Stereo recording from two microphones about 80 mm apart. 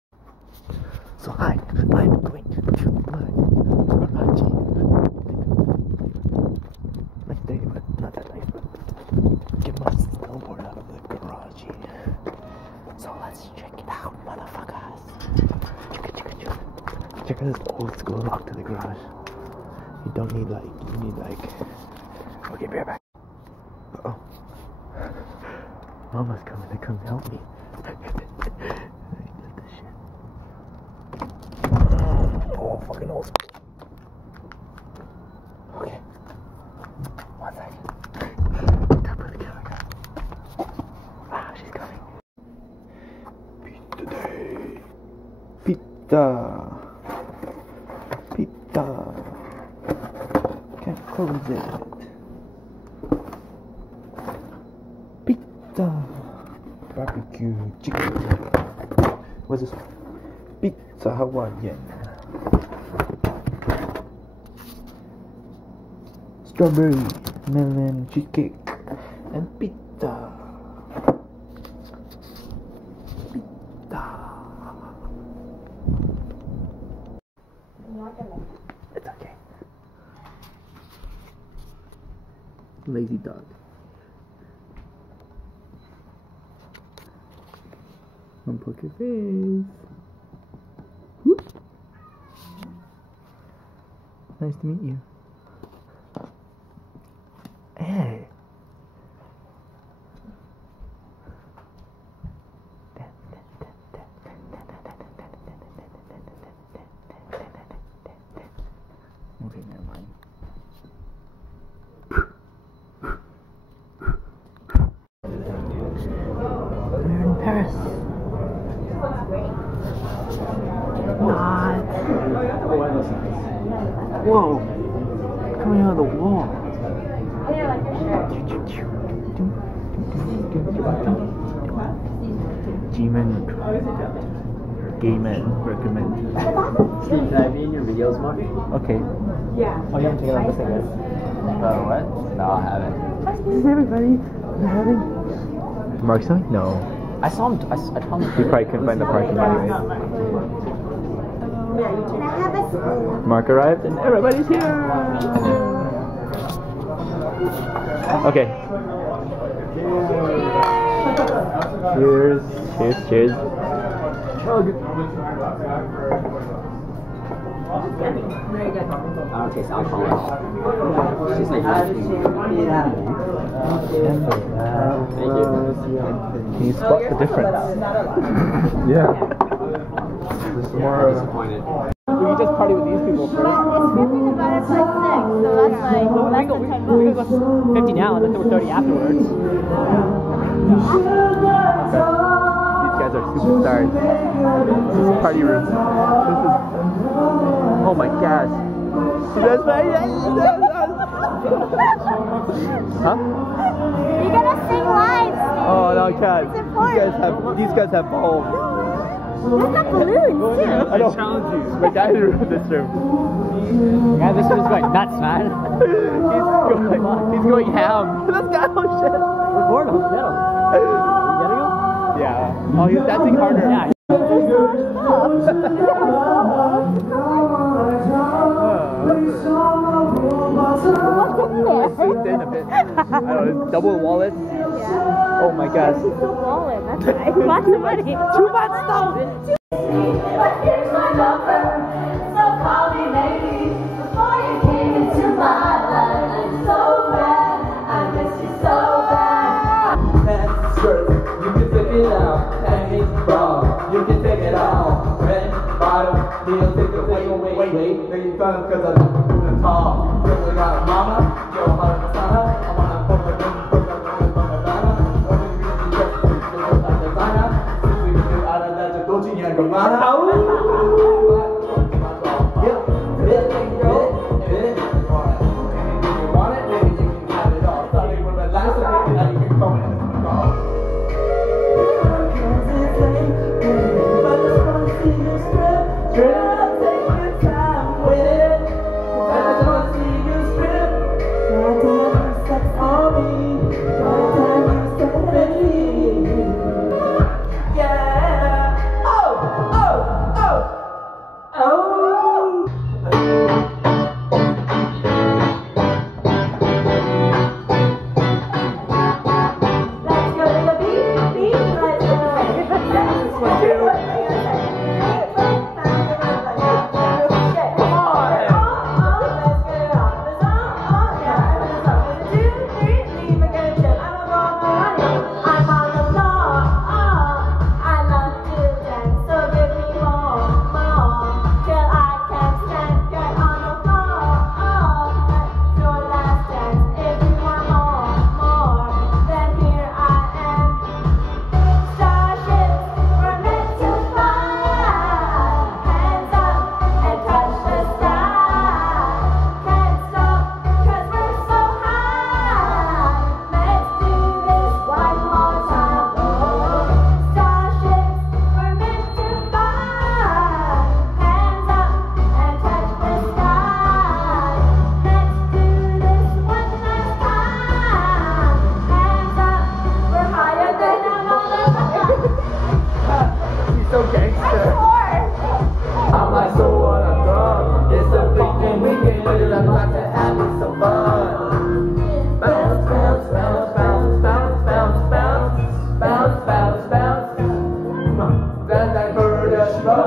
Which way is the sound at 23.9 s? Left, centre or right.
Centre.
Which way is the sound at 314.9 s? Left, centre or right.
Centre.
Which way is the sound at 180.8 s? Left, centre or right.
Centre.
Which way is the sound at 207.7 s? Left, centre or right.
Left.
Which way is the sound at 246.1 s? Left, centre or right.
Centre.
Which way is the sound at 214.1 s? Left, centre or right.
Centre.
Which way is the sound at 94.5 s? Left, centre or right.
Centre.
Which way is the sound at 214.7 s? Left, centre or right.
Centre.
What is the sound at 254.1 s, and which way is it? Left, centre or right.
Music, centre.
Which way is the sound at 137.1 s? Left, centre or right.
Left.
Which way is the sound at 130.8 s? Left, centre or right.
Centre.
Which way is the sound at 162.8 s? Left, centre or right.
Centre.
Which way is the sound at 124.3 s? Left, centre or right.
Centre.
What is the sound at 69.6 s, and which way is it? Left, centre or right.
Cupboard open or close, centre.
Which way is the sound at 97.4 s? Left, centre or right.
Centre.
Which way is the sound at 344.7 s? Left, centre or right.
Centre.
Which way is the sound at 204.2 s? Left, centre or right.
Centre.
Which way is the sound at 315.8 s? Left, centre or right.
Left.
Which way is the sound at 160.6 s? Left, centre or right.
Centre.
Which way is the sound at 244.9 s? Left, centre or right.
Centre.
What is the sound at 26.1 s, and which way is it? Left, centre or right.
Speech, centre.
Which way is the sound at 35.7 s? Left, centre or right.
Centre.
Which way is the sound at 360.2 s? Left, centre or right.
Centre.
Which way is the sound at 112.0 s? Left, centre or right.
Centre.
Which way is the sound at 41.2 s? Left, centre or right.
Centre.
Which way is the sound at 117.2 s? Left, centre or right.
Centre.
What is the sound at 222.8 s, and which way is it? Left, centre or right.
A man's voice, centre.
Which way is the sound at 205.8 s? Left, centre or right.
Left.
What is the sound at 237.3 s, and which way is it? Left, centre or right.
Speech, centre.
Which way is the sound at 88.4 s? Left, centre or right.
Centre.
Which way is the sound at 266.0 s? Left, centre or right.
Centre.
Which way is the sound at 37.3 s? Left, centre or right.
Centre.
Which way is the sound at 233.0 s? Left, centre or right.
Right.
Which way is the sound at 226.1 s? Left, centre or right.
Centre.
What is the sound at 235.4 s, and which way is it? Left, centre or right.
Speech, centre.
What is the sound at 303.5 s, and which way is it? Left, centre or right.
Music, centre.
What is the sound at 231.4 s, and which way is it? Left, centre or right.
Speech, left.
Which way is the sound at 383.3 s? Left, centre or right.
Left.